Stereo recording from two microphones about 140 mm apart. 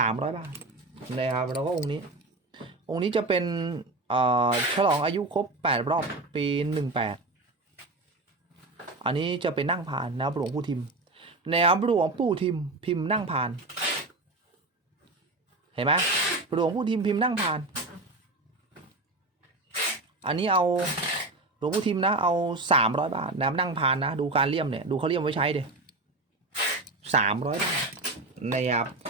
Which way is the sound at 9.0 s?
35° right (ahead or behind).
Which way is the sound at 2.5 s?
30° right (ahead or behind).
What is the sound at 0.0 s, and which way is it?
Speech, 50° right (ahead or behind).